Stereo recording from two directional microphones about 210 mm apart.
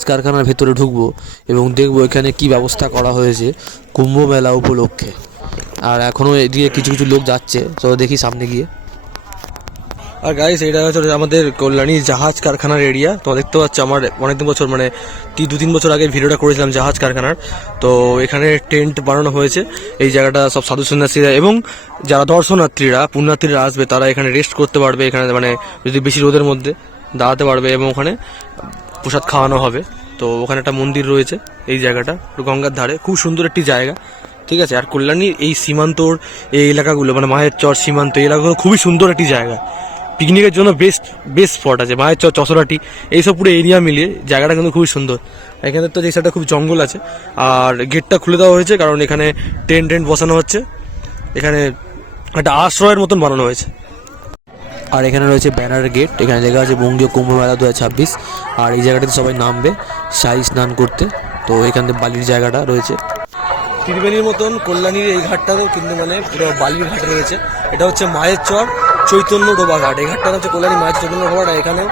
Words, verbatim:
কারখানার ভেতরে ঢুকবো এবং দেখবো এখানে কি ব্যবস্থা করা হয়েছে কুম্ভ মেলা উপলক্ষে। আর এখনও এদিকে কিছু কিছু লোক যাচ্ছে, তো দেখি সামনে গিয়ে। আর গাইস এটা হচ্ছে আমাদের কল্যাণী জাহাজ কারখানার এরিয়া। তো দেখতে পাচ্ছ আমার অনেকদিন বছর মানে দু তিন বছর আগে ভিডিওটা করেছিলাম জাহাজ কারখানার। তো এখানে টেন্ট বানানো হয়েছে। এই জায়গাটা সব সাধু সন্ন্যাসীরা এবং যারা দর্শনার্থীরা পুণ্যার্থীরা আসবে তারা এখানে রেস্ট করতে পারবে, এখানে মানে যদি বেশি রোদের মধ্যে দাঁড়াতে পারবে এবং ওখানে প্রসাদ খাওয়ানো হবে। তো ওখানে একটা মন্দির রয়েছে এই জায়গাটা গঙ্গার ধারে, খুব সুন্দর একটি জায়গা, ঠিক আছে। আর কল্যাণীর এই সীমান্তর এই এলাকাগুলো মানে মায়ের চর সীমান্ত এই এলাকাগুলো খুবই সুন্দর একটি জায়গা, পিকনিকের জন্য বেস্ট বেস্ট স্পট আছে। মায়ের চর চশরাটি এইসব পুরো এরিয়া মিলিয়ে জায়গাটা কিন্তু খুবই সুন্দর। এখানে তো এই সাইডটা খুব জঙ্গল আছে। আর গেটটা খুলে দেওয়া হয়েছে কারণ এখানে টেন্ট টেন্ট বসানো হচ্ছে, এখানে একটা আশ্রয়ের মতন বানানো হয়েছে। আর এখানে রয়েছে ব্যানার গেট, এখানে লেখা আছে বঙ্গীয় কুম্ভ মেলা দু হাজার ছাব্বিশ। আর এই জায়গাটাতে সবাই নামবে শাহী স্নান করতে। তো এখানে বালির জায়গাটা রয়েছে ত্রিবেণীর মতন। কল্যাণীর এই ঘাটটাও কিন্তু মানে পুরো বালির ঘাট রয়েছে। এটা হচ্ছে মায়ের চর চৈতন্য ডোবা ঘাট। এই ঘাটটা হচ্ছে কল্যাণী মায়ের চৈতন্য ডোবা ঘাট। এখানে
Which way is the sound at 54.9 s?
50° right (ahead or behind).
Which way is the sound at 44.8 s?
20° left (ahead or behind).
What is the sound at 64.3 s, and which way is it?
Speech, 35° right (ahead or behind).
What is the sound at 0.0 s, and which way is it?
Speech, 45° right (ahead or behind).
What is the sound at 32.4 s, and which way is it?
Speech, centre (ahead or behind).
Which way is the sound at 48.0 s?
Centre (ahead or behind).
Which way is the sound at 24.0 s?
5° right (ahead or behind).